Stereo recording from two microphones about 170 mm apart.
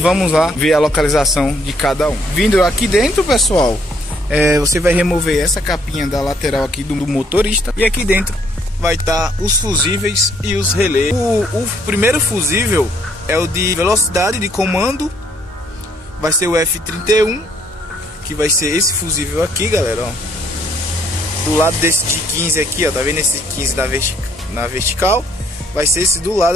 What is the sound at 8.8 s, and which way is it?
Speech, 20° right (ahead or behind).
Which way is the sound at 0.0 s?
Centre (ahead or behind).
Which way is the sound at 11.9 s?
10° right (ahead or behind).